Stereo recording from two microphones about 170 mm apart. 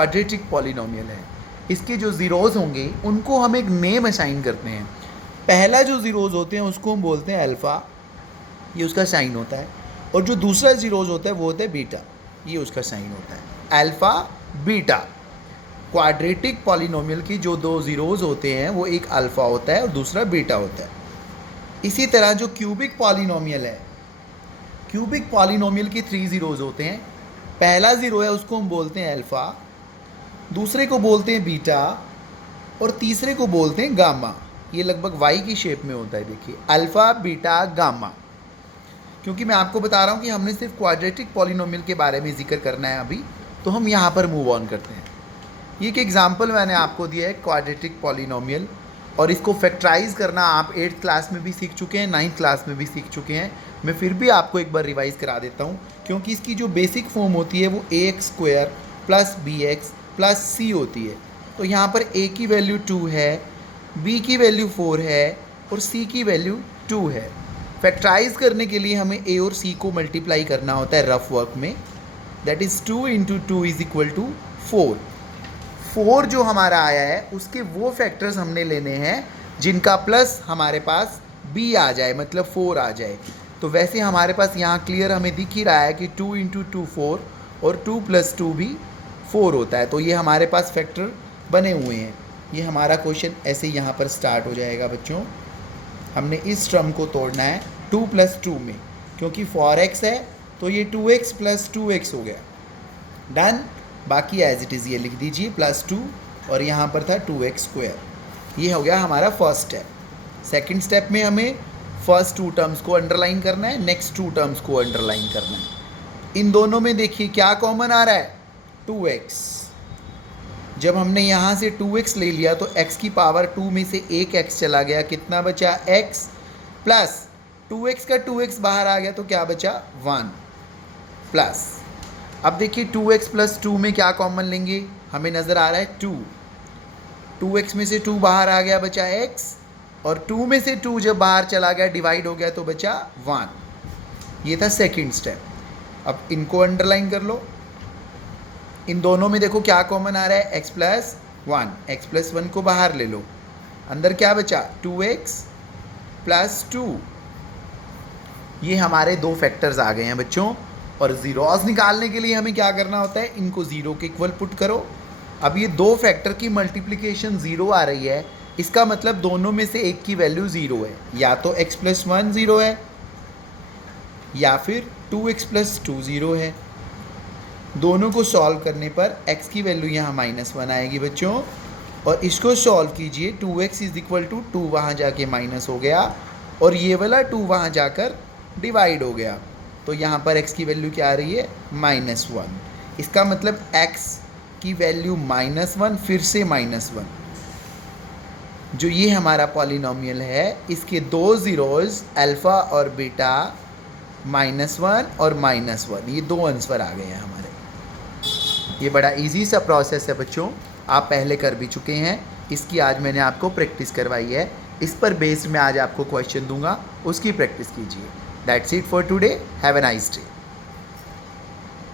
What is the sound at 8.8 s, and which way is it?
A woman's voice, 30° right (ahead or behind).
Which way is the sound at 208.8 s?
30° right (ahead or behind).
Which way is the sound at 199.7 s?
35° right (ahead or behind).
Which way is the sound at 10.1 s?
45° right (ahead or behind).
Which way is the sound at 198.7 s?
35° right (ahead or behind).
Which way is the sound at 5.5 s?
45° right (ahead or behind).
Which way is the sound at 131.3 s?
35° right (ahead or behind).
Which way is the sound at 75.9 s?
20° right (ahead or behind).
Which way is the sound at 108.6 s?
35° right (ahead or behind).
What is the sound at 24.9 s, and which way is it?
Speech, 50° right (ahead or behind).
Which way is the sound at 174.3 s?
40° right (ahead or behind).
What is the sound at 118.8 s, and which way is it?
Speech, 45° right (ahead or behind).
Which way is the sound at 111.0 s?
40° right (ahead or behind).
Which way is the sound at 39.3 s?
35° right (ahead or behind).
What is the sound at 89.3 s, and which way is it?
Speech, 30° right (ahead or behind).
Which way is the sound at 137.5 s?
35° right (ahead or behind).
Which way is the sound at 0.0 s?
30° right (ahead or behind).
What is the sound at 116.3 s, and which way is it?
Speech, 40° right (ahead or behind).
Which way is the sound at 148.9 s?
35° right (ahead or behind).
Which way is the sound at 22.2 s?
35° right (ahead or behind).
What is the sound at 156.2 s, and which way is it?
Speech, 35° right (ahead or behind).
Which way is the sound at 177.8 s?
45° right (ahead or behind).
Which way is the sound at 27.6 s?
40° right (ahead or behind).